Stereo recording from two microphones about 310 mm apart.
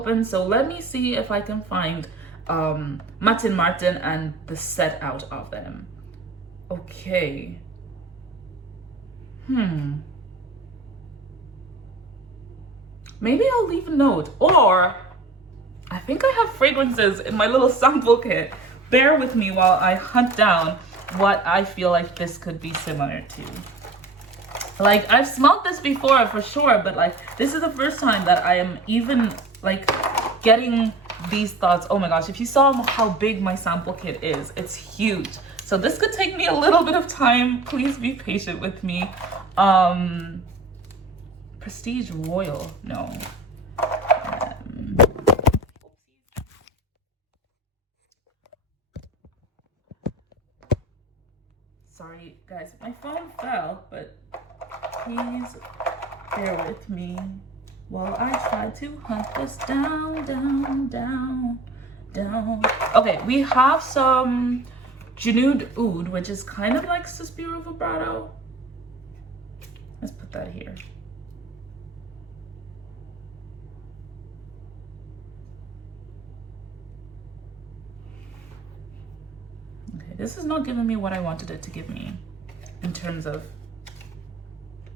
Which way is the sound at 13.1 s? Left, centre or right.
Centre.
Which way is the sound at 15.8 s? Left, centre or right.
Centre.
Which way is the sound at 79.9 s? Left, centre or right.
Centre.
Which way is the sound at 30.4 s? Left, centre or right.
Centre.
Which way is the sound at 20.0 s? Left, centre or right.
Centre.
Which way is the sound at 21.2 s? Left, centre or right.
Centre.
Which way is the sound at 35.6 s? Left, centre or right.
Centre.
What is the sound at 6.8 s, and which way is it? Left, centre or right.
Speech, centre.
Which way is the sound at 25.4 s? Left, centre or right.
Centre.